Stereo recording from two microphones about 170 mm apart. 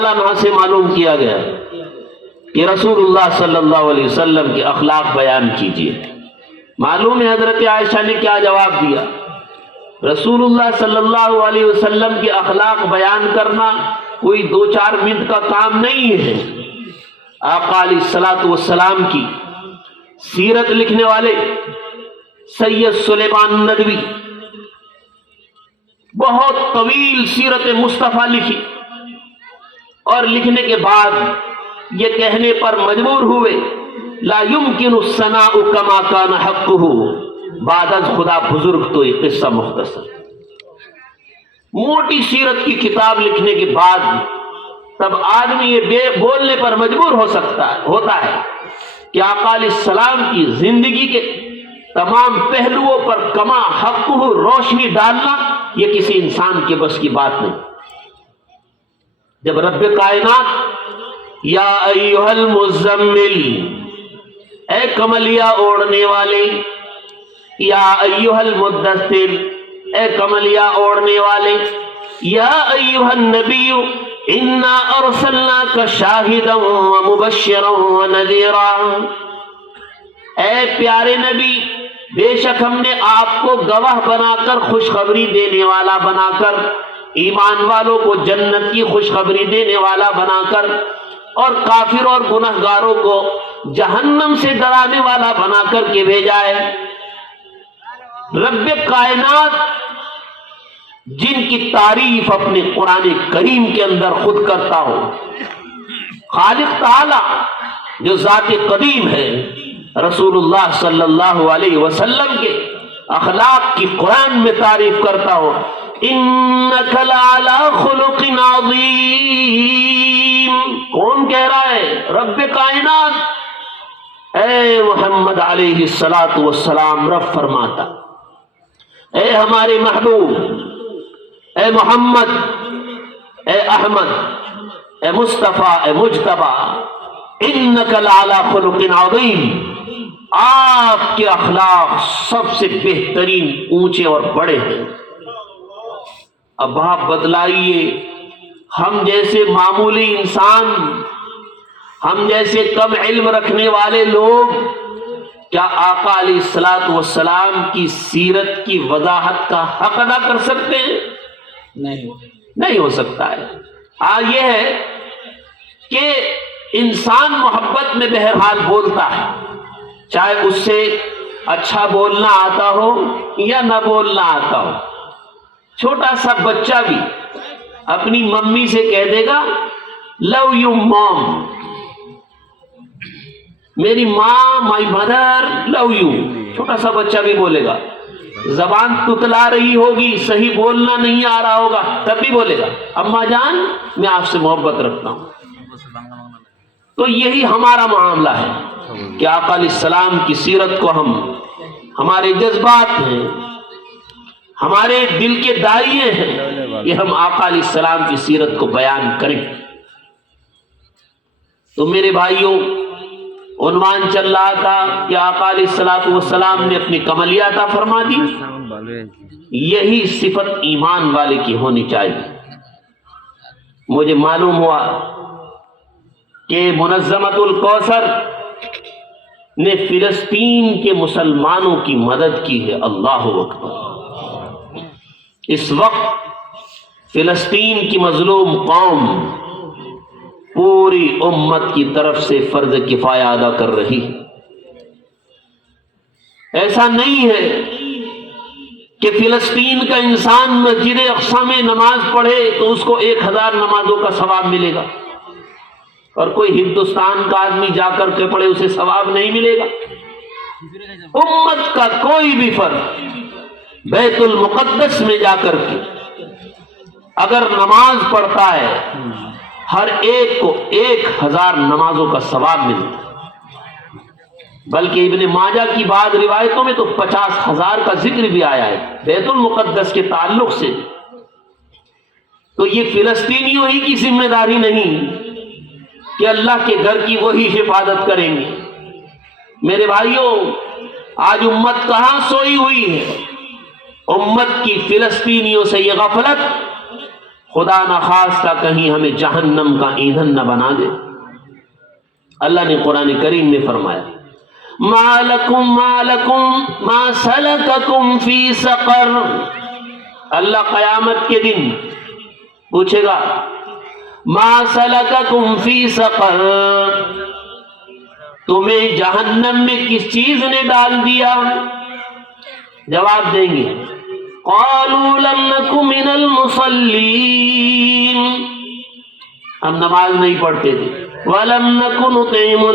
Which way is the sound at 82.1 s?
30° right (ahead or behind).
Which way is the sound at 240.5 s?
30° right (ahead or behind).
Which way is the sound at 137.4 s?
30° right (ahead or behind).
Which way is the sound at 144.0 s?
30° right (ahead or behind).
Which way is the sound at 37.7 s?
30° right (ahead or behind).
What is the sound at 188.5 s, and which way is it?
A man's voice, 35° right (ahead or behind).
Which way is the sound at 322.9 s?
35° right (ahead or behind).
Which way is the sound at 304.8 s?
35° right (ahead or behind).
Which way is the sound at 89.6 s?
25° right (ahead or behind).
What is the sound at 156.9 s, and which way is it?
A man's voice, 30° right (ahead or behind).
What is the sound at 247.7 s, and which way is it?
Music, 35° right (ahead or behind).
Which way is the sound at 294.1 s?
35° right (ahead or behind).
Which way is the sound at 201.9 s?
35° right (ahead or behind).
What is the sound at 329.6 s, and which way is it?
A man's voice, 35° right (ahead or behind).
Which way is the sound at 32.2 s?
30° right (ahead or behind).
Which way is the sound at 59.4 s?
30° right (ahead or behind).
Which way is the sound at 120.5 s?
30° right (ahead or behind).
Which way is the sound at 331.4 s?
30° right (ahead or behind).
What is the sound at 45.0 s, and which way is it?
A man's voice, 30° right (ahead or behind).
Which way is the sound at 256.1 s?
30° right (ahead or behind).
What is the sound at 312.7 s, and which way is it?
A man's voice, 35° right (ahead or behind).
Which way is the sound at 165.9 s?
25° right (ahead or behind).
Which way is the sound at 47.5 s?
30° right (ahead or behind).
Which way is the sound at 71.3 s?
30° right (ahead or behind).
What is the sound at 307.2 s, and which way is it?
A man's voice, 35° right (ahead or behind).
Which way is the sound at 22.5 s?
30° right (ahead or behind).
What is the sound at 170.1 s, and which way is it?
A man's voice, 30° right (ahead or behind).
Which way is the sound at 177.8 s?
30° right (ahead or behind).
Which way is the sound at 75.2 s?
30° right (ahead or behind).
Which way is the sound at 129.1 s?
30° right (ahead or behind).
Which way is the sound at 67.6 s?
30° right (ahead or behind).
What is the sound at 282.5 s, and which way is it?
Speech, 35° right (ahead or behind).